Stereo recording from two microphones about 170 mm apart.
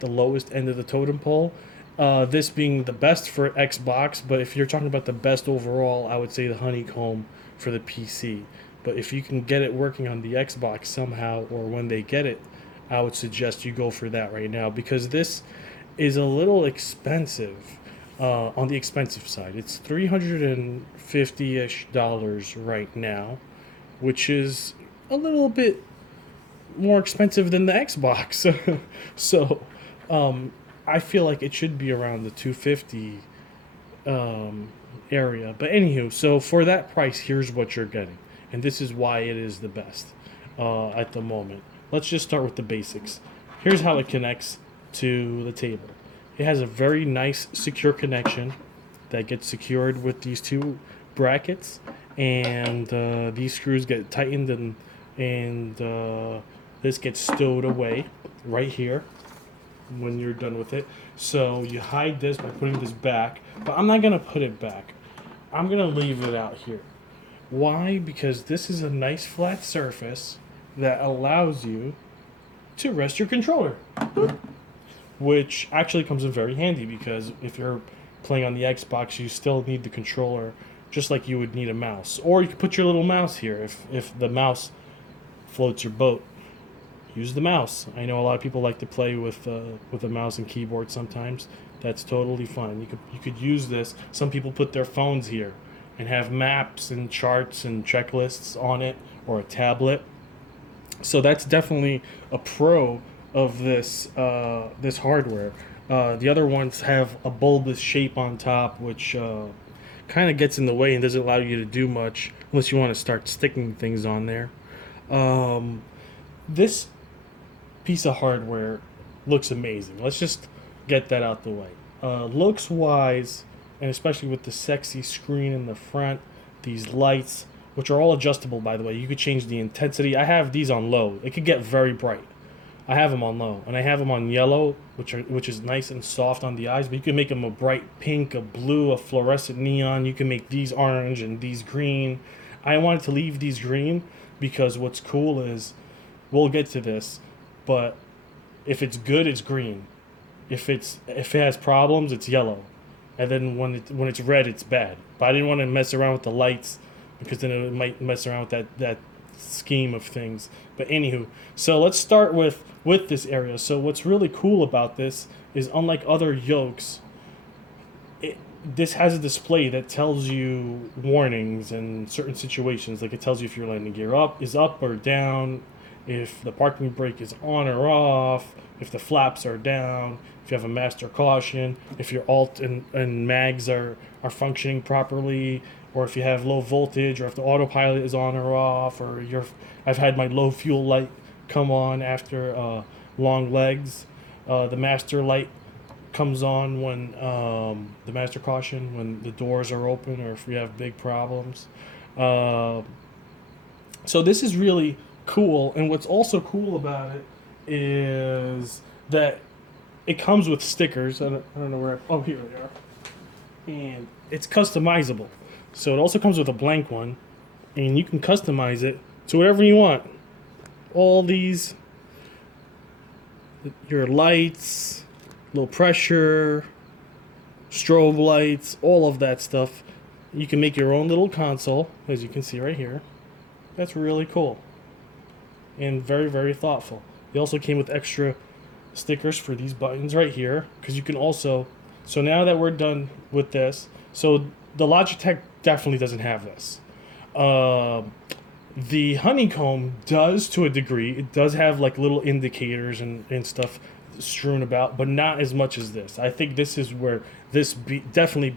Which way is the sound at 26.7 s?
55° left (ahead or behind).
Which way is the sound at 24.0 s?
55° left (ahead or behind).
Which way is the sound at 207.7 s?
50° left (ahead or behind).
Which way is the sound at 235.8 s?
55° left (ahead or behind).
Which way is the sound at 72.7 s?
50° left (ahead or behind).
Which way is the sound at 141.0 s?
50° left (ahead or behind).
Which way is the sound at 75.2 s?
50° left (ahead or behind).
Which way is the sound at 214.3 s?
60° left (ahead or behind).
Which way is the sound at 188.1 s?
50° left (ahead or behind).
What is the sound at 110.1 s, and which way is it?
Speech, 60° left (ahead or behind).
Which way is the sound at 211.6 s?
60° left (ahead or behind).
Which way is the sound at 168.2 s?
50° left (ahead or behind).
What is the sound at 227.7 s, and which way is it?
Speech, 55° left (ahead or behind).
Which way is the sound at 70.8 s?
60° left (ahead or behind).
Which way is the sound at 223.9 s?
55° left (ahead or behind).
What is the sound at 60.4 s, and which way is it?
A man's voice, 45° left (ahead or behind).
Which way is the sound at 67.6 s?
60° left (ahead or behind).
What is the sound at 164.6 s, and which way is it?
Speech, 55° left (ahead or behind).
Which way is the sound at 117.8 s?
50° left (ahead or behind).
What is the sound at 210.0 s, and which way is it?
Speech, 50° left (ahead or behind).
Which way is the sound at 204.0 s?
50° left (ahead or behind).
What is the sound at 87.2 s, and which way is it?
Speech, 45° left (ahead or behind).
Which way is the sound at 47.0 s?
55° left (ahead or behind).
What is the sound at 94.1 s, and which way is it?
Speech, 50° left (ahead or behind).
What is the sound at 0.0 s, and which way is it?
Speech, 60° left (ahead or behind).